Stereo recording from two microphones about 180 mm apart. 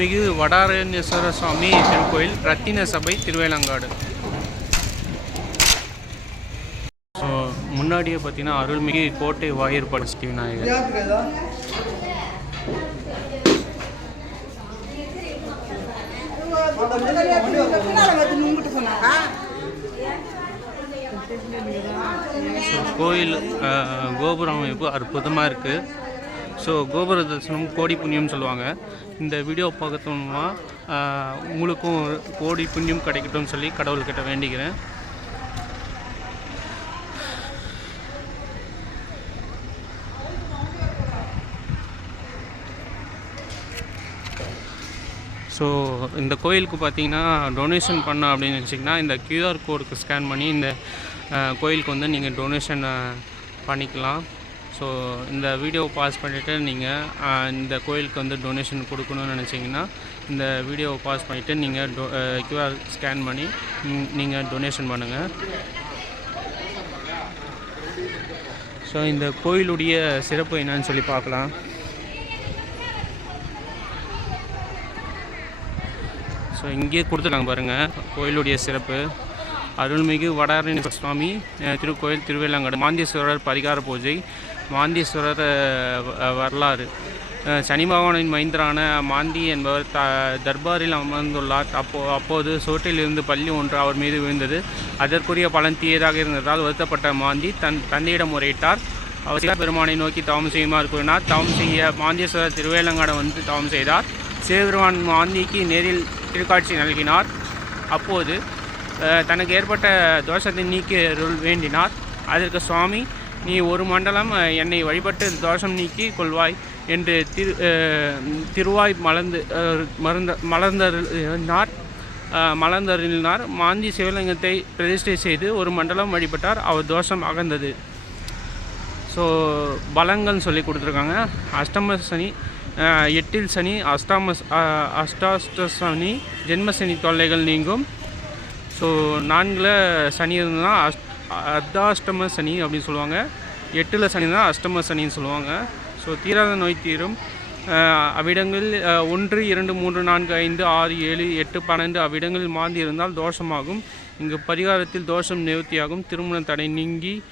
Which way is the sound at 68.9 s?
25° right (ahead or behind).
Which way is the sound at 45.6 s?
15° right (ahead or behind).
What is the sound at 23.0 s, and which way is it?
Speech, centre (ahead or behind).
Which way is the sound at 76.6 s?
10° right (ahead or behind).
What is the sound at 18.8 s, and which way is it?
A woman's voice, 35° right (ahead or behind).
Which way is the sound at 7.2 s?
Centre (ahead or behind).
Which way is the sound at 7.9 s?
Centre (ahead or behind).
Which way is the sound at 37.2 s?
10° right (ahead or behind).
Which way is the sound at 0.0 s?
Centre (ahead or behind).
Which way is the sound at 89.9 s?
5° right (ahead or behind).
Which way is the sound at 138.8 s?
10° right (ahead or behind).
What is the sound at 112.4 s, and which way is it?
Speech, 10° right (ahead or behind).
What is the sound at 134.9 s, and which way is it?
Speech, 5° right (ahead or behind).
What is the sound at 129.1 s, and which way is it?
Speech, 5° right (ahead or behind).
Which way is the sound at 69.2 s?
10° right (ahead or behind).